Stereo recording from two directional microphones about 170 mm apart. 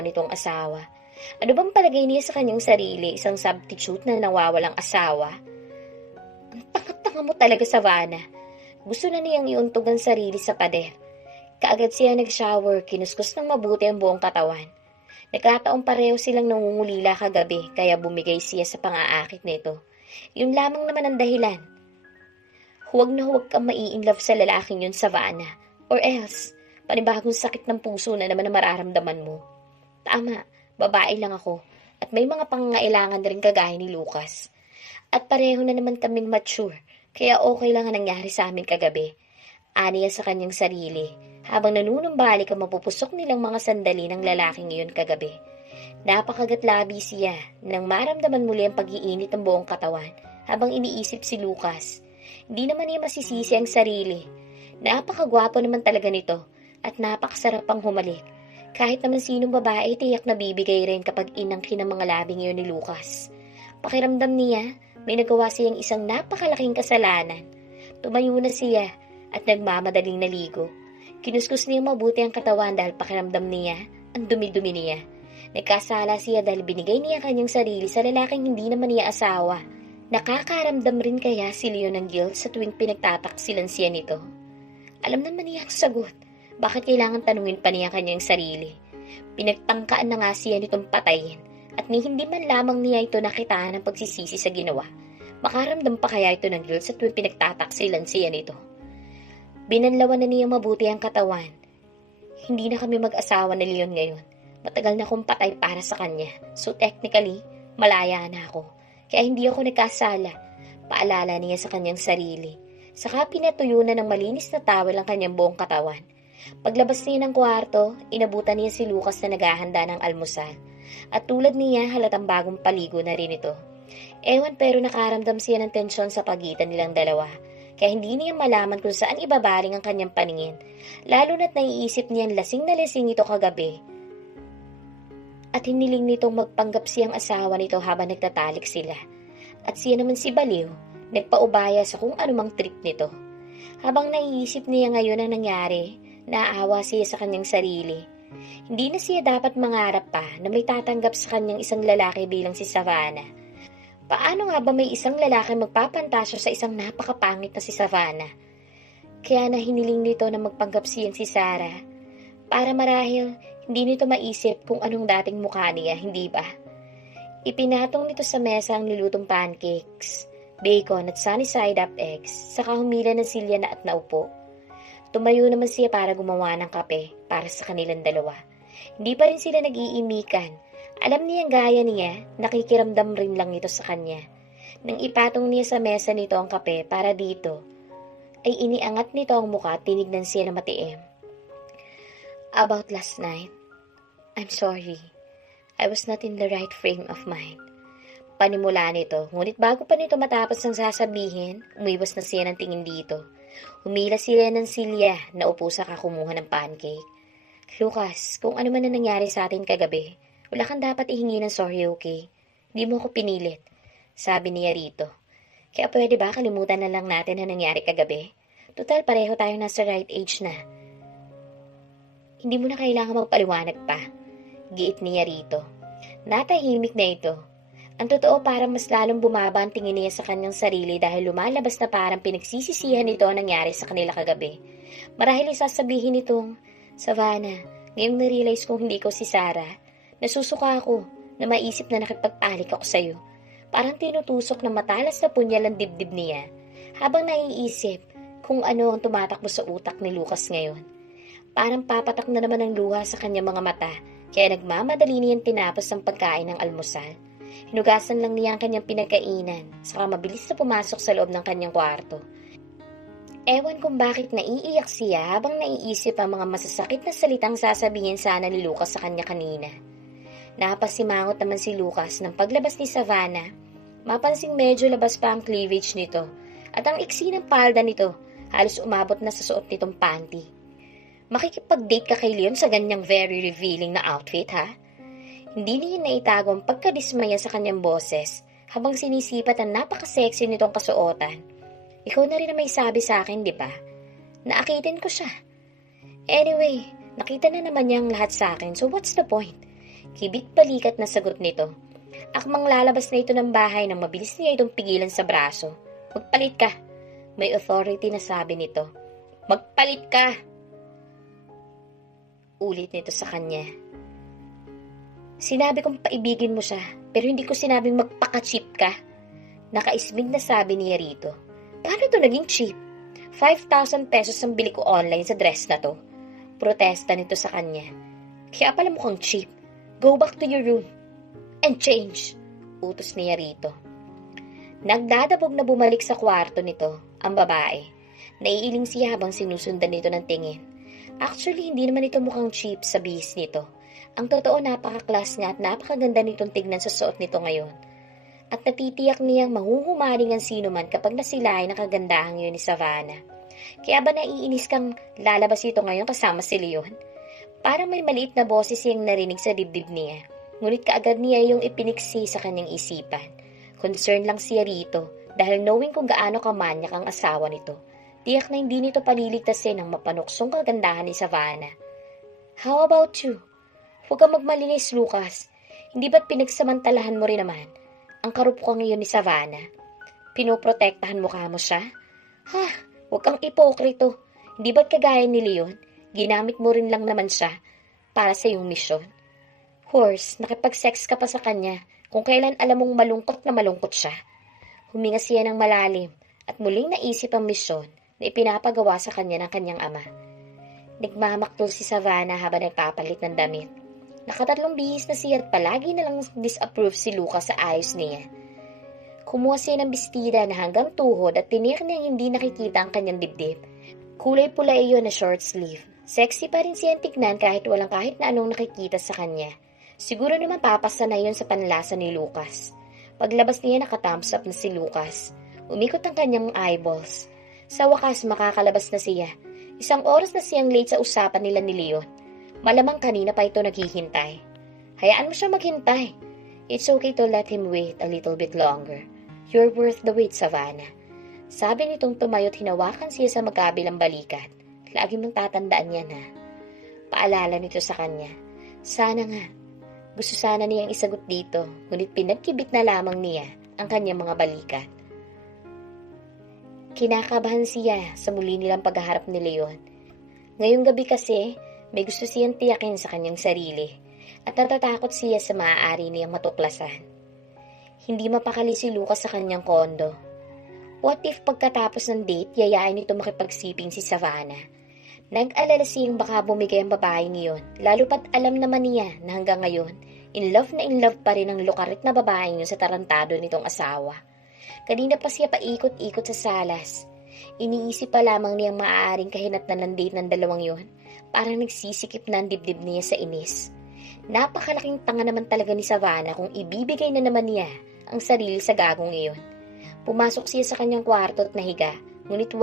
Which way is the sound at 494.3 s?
50° right (ahead or behind).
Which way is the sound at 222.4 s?
40° right (ahead or behind).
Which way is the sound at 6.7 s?
40° right (ahead or behind).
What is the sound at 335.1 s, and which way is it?
A woman's voice, 45° right (ahead or behind).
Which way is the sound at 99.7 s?
40° right (ahead or behind).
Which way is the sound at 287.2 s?
50° right (ahead or behind).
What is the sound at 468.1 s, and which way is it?
A woman's voice, 40° right (ahead or behind).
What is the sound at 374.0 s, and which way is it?
A woman's voice, 45° right (ahead or behind).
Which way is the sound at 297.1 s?
45° right (ahead or behind).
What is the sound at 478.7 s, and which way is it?
A woman's voice, 45° right (ahead or behind).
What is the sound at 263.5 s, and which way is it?
A woman's voice, 50° right (ahead or behind).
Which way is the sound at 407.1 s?
45° right (ahead or behind).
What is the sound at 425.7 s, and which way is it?
A woman's voice, 45° right (ahead or behind).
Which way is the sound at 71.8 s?
40° right (ahead or behind).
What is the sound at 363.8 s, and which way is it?
A woman's voice, 40° right (ahead or behind).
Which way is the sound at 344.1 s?
40° right (ahead or behind).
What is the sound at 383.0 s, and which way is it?
A woman's voice, 45° right (ahead or behind).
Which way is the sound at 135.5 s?
40° right (ahead or behind).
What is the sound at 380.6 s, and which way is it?
A woman's voice, 45° right (ahead or behind).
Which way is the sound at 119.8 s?
45° right (ahead or behind).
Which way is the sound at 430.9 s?
40° right (ahead or behind).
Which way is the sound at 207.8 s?
40° right (ahead or behind).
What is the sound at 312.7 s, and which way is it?
A woman's voice, 50° right (ahead or behind).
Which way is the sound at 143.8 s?
40° right (ahead or behind).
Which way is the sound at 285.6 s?
45° right (ahead or behind).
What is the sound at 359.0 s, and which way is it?
A woman's voice, 40° right (ahead or behind).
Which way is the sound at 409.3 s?
45° right (ahead or behind).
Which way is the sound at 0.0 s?
40° right (ahead or behind).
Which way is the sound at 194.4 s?
40° right (ahead or behind).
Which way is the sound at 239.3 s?
45° right (ahead or behind).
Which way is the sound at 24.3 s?
45° right (ahead or behind).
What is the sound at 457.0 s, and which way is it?
A woman's voice, 45° right (ahead or behind).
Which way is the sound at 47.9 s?
45° right (ahead or behind).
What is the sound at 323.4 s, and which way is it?
A woman's voice, 45° right (ahead or behind).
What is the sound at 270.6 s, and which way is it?
A woman's voice, 50° right (ahead or behind).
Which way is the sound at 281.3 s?
45° right (ahead or behind).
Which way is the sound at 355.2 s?
45° right (ahead or behind).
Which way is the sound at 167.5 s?
45° right (ahead or behind).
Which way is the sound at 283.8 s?
50° right (ahead or behind).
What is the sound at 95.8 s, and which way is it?
A woman's voice, 45° right (ahead or behind).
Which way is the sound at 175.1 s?
40° right (ahead or behind).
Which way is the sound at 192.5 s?
45° right (ahead or behind).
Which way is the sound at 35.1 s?
45° right (ahead or behind).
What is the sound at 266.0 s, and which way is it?
A woman's voice, 40° right (ahead or behind).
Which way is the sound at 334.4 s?
40° right (ahead or behind).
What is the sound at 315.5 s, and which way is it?
A woman's voice, 45° right (ahead or behind).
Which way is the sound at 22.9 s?
40° right (ahead or behind).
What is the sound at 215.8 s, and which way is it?
A woman's voice, 45° right (ahead or behind).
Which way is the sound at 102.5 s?
40° right (ahead or behind).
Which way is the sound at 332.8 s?
45° right (ahead or behind).